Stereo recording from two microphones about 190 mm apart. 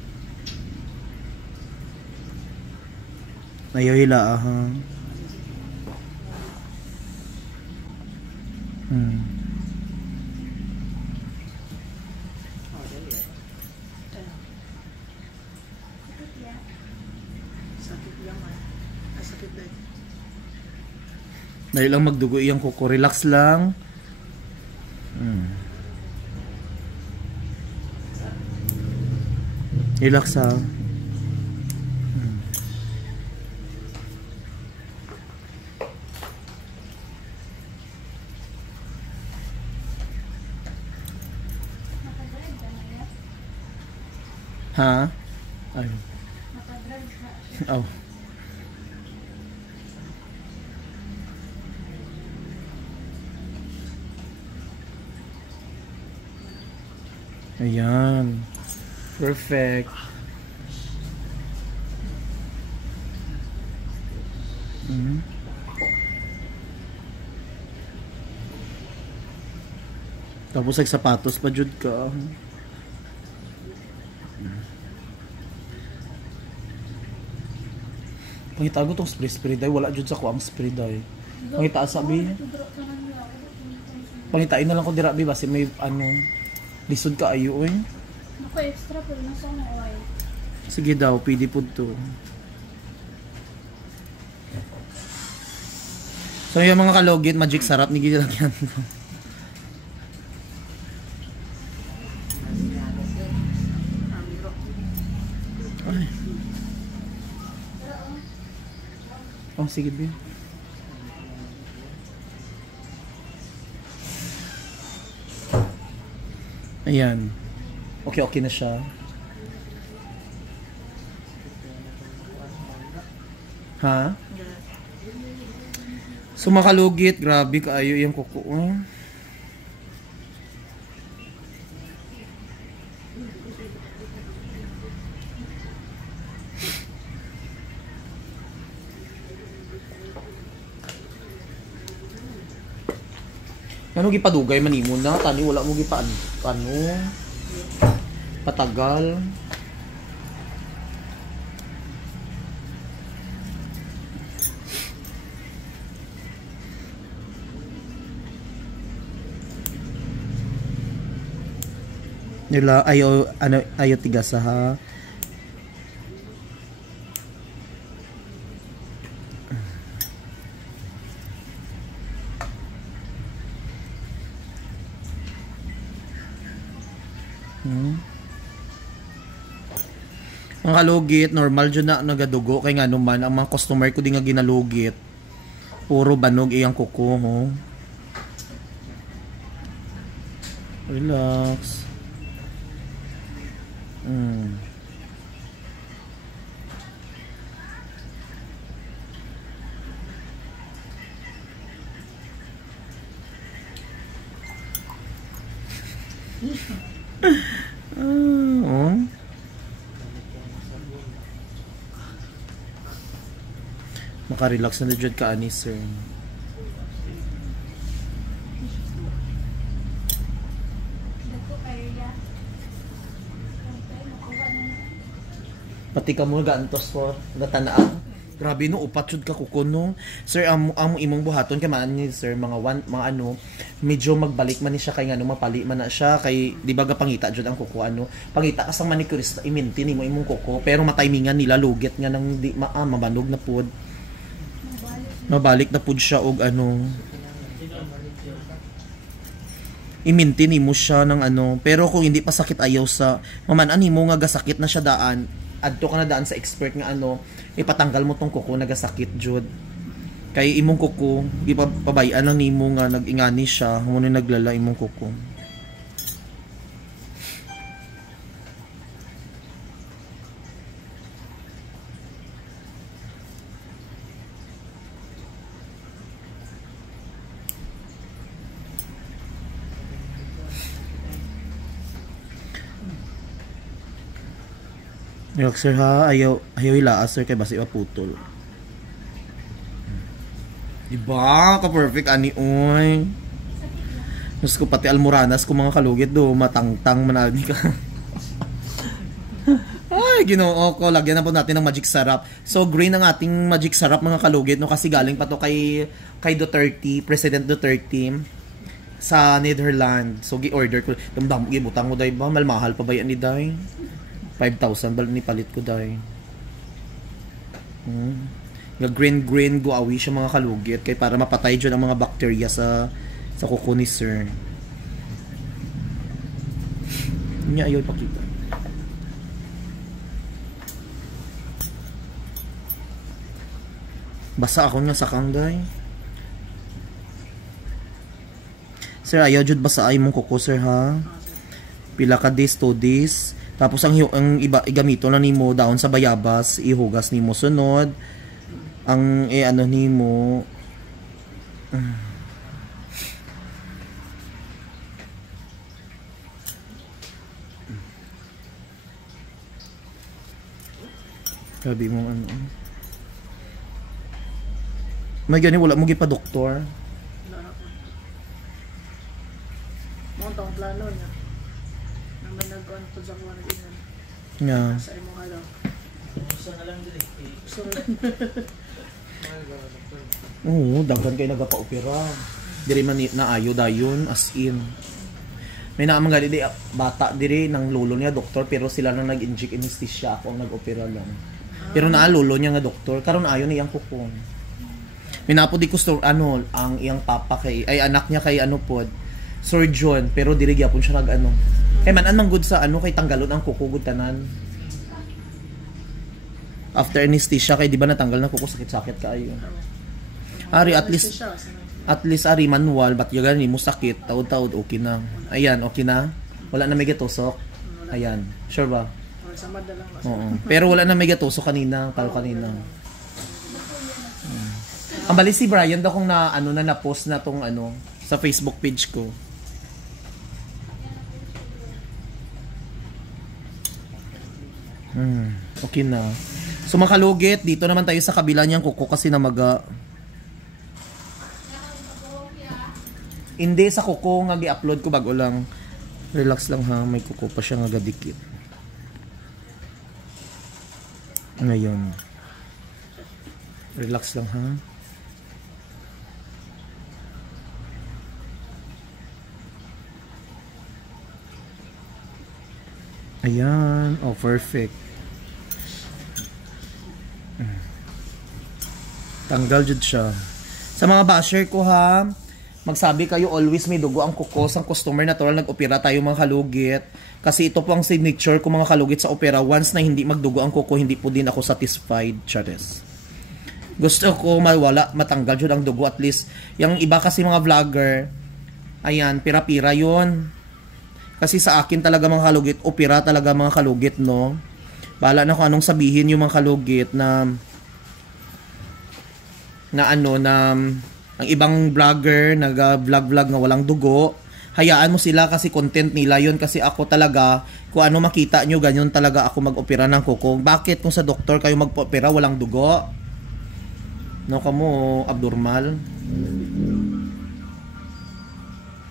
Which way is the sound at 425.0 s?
40° right (ahead or behind).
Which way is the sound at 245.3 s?
65° right (ahead or behind).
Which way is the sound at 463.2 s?
70° right (ahead or behind).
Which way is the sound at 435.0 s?
55° right (ahead or behind).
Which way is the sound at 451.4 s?
70° right (ahead or behind).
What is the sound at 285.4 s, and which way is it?
Speech, 70° right (ahead or behind).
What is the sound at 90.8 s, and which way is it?
Speech, 70° right (ahead or behind).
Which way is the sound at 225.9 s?
55° right (ahead or behind).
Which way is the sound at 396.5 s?
45° right (ahead or behind).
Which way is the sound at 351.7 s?
60° right (ahead or behind).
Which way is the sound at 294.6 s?
60° right (ahead or behind).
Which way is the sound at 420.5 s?
60° right (ahead or behind).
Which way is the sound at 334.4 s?
70° right (ahead or behind).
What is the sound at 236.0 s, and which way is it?
Speech, 50° right (ahead or behind).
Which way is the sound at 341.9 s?
70° right (ahead or behind).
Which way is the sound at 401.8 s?
50° right (ahead or behind).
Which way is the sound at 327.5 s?
70° right (ahead or behind).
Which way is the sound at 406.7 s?
60° right (ahead or behind).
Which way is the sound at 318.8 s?
60° right (ahead or behind).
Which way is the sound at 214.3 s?
65° right (ahead or behind).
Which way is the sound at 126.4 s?
60° right (ahead or behind).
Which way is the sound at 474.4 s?
50° right (ahead or behind).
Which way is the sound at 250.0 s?
65° right (ahead or behind).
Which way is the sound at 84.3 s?
45° right (ahead or behind).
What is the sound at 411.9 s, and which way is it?
Speech, 50° right (ahead or behind).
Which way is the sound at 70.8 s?
70° right (ahead or behind).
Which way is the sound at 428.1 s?
60° right (ahead or behind).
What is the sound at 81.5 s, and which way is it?
Speech, 40° right (ahead or behind).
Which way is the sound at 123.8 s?
55° right (ahead or behind).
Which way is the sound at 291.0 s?
60° right (ahead or behind).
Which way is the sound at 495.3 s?
55° right (ahead or behind).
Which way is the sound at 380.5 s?
45° right (ahead or behind).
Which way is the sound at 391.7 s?
50° right (ahead or behind).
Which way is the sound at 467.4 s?
55° right (ahead or behind).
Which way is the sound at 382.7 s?
55° right (ahead or behind).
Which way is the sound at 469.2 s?
60° right (ahead or behind).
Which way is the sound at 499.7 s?
55° right (ahead or behind).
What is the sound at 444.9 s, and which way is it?
Speech, 70° right (ahead or behind).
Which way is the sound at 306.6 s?
50° right (ahead or behind).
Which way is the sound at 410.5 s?
55° right (ahead or behind).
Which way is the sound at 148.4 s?
45° right (ahead or behind).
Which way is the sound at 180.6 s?
75° right (ahead or behind).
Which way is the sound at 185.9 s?
65° right (ahead or behind).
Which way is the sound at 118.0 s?
50° right (ahead or behind).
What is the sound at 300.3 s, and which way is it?
Speech, 60° right (ahead or behind).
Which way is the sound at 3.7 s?
75° right (ahead or behind).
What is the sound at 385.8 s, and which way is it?
Speech, 55° right (ahead or behind).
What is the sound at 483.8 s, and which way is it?
A man's voice, 55° right (ahead or behind).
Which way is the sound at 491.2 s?
55° right (ahead or behind).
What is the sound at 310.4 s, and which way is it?
Speech, 60° right (ahead or behind).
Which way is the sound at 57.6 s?
70° right (ahead or behind).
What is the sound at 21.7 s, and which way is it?
Speech, 75° right (ahead or behind).